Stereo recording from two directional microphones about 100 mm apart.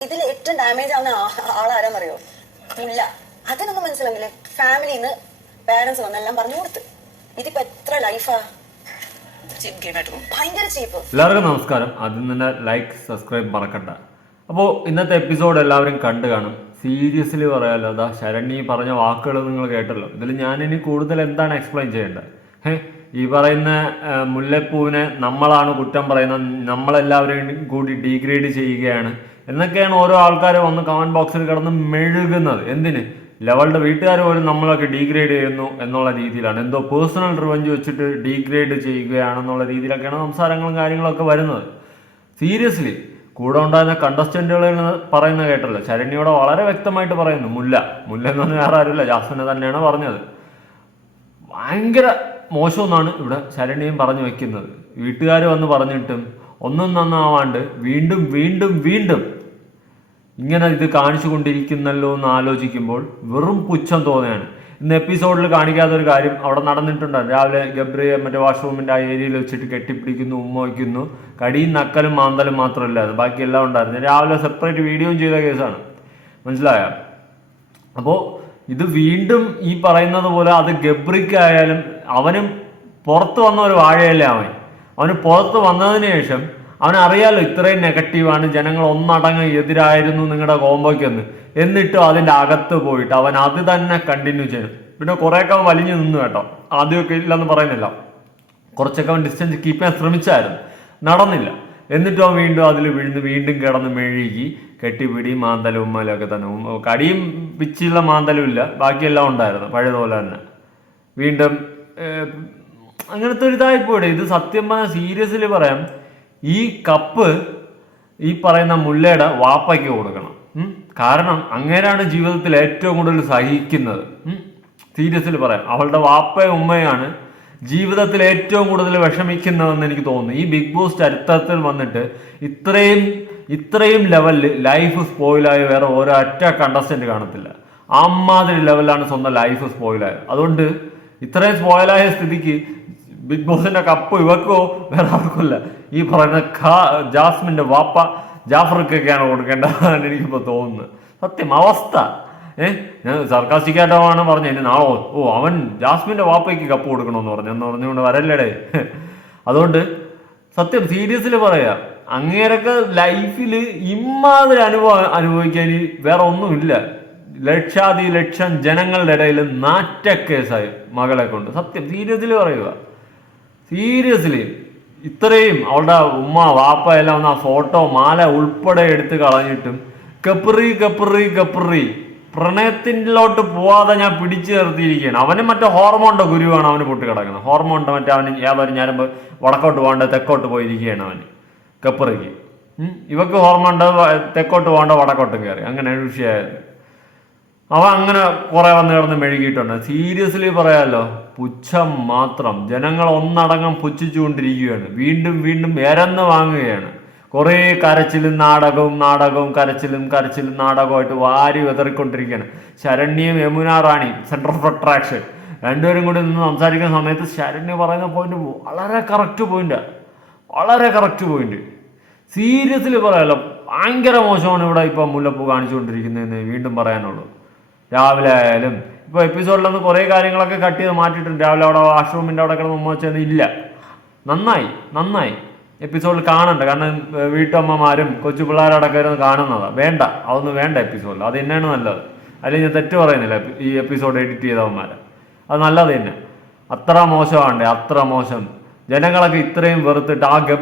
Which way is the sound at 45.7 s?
15° right (ahead or behind).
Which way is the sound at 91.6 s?
20° right (ahead or behind).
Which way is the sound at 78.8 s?
15° right (ahead or behind).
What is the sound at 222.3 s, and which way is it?
Mantra, 15° right (ahead or behind).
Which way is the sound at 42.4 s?
10° right (ahead or behind).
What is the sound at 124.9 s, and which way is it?
A man's voice, 10° right (ahead or behind).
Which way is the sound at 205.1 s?
10° right (ahead or behind).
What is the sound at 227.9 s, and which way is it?
A man's voice, 20° right (ahead or behind).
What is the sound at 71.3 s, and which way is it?
A man's voice, 15° right (ahead or behind).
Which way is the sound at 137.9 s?
20° right (ahead or behind).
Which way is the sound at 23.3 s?
25° right (ahead or behind).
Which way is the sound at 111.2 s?
20° right (ahead or behind).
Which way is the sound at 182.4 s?
15° right (ahead or behind).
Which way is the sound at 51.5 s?
15° right (ahead or behind).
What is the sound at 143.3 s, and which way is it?
A man's voice, 10° right (ahead or behind).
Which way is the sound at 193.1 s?
15° right (ahead or behind).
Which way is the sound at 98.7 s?
15° right (ahead or behind).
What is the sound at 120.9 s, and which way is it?
A man's voice, 15° right (ahead or behind).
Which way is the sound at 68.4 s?
15° right (ahead or behind).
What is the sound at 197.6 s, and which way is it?
A man's voice, 15° right (ahead or behind).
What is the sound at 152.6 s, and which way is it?
A man's voice, 10° right (ahead or behind).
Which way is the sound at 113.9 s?
10° right (ahead or behind).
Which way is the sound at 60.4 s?
10° right (ahead or behind).